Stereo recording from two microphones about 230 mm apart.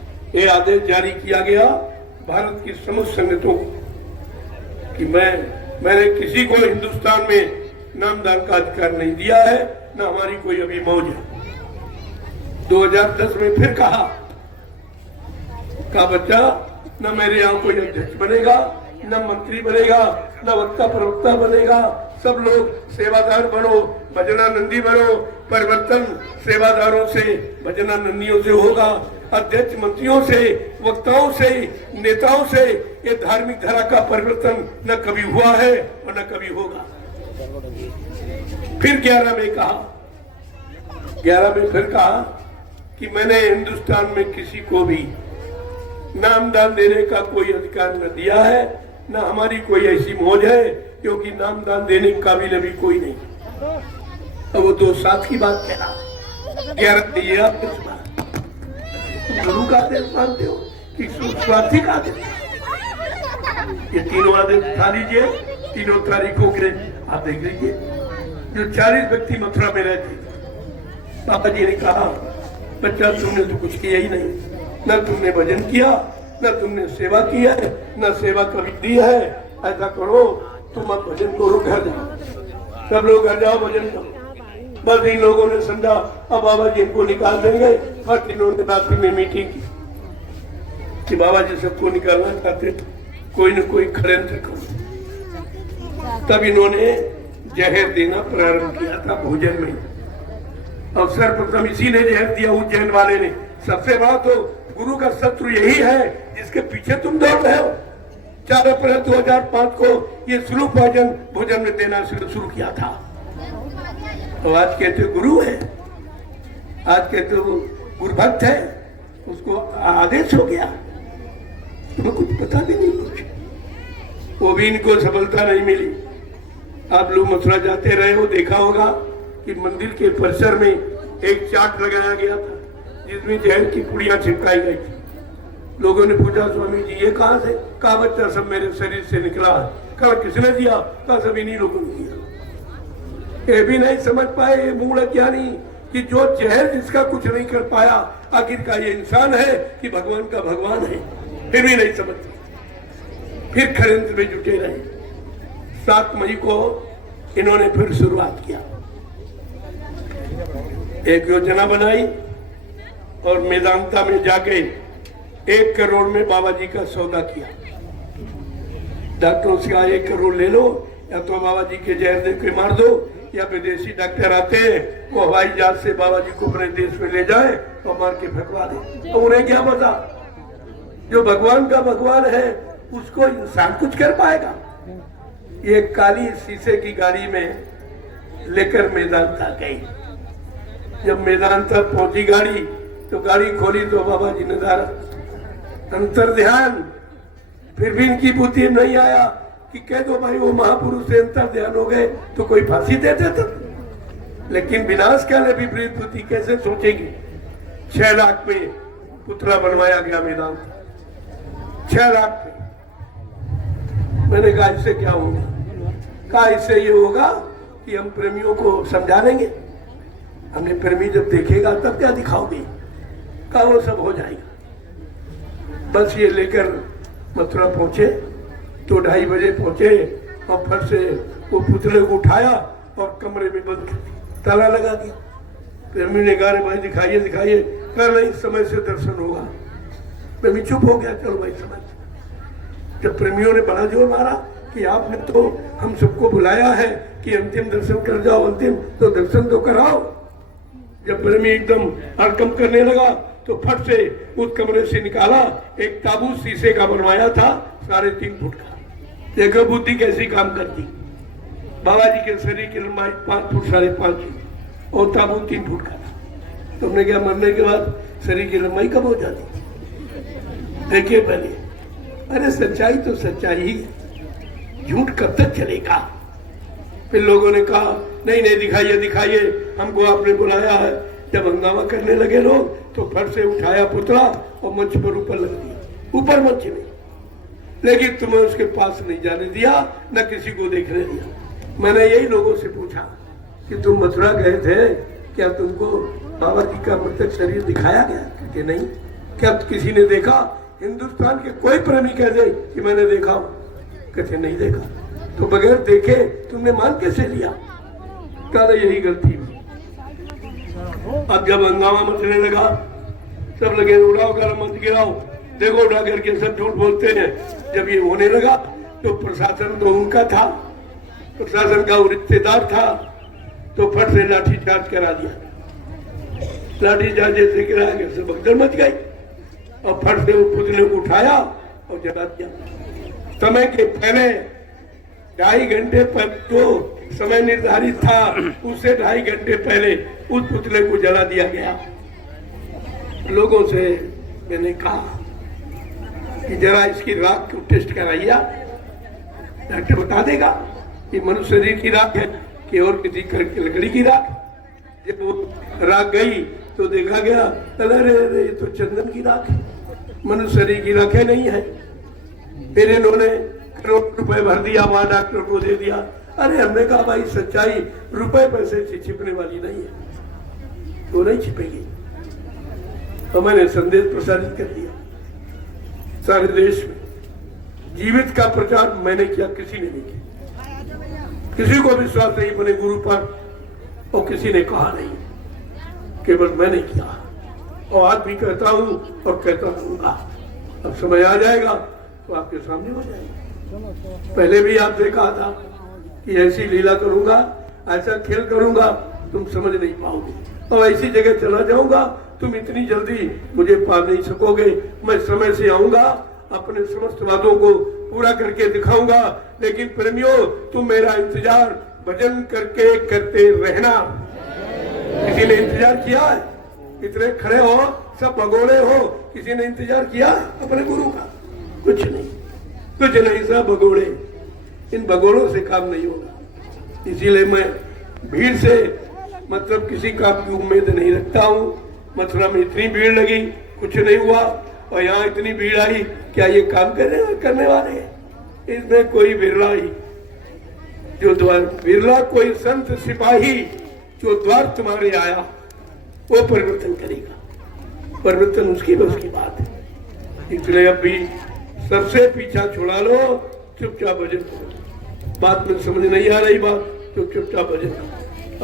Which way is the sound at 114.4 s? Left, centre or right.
Right.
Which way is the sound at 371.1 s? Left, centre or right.
Right.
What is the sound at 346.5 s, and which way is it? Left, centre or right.
A man's voice, right.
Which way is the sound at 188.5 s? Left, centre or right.
Right.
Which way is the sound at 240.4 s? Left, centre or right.
Right.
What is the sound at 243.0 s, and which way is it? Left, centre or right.
A man's voice, right.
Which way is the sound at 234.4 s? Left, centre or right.
Right.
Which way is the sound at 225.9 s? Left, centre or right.
Right.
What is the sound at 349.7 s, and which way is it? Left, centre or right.
A man's voice, right.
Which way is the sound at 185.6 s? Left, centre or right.
Right.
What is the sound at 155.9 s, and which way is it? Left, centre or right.
A man's voice, right.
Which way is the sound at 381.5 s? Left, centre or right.
Right.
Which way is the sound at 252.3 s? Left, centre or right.
Right.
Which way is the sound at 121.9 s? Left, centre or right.
Right.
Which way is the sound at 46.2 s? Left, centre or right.
Right.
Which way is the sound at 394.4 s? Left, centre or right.
Right.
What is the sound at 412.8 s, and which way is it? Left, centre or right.
A man's voice, right.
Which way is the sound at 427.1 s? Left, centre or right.
Right.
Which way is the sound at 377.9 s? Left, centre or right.
Right.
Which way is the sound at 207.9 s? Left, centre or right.
Right.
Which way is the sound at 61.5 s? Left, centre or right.
Right.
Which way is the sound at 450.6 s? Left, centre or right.
Right.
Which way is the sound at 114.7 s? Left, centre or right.
Right.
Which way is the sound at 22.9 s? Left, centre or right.
Right.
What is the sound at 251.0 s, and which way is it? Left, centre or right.
A man's voice, right.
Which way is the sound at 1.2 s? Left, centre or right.
Right.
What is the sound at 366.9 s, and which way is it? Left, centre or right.
A man's voice, right.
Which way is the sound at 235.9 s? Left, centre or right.
Right.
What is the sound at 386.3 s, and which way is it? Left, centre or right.
A man's voice, right.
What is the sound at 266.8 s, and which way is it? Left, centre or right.
A man's voice, right.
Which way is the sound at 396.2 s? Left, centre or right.
Right.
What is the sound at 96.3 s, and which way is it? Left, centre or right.
A man's voice, right.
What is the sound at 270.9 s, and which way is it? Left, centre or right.
A man's voice, right.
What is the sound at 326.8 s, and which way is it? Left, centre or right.
A man's voice, right.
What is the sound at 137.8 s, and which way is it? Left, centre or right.
A man's voice, right.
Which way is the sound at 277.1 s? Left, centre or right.
Right.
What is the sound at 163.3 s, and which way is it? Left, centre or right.
A man's voice, right.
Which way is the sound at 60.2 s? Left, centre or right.
Right.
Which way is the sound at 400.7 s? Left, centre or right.
Right.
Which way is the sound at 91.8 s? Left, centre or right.
Right.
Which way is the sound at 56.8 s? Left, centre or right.
Right.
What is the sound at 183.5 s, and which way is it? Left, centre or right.
A man's voice, right.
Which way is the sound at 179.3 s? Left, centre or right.
Right.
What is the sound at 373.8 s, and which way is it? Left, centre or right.
A man's voice, right.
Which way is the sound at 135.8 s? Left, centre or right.
Right.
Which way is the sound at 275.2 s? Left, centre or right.
Right.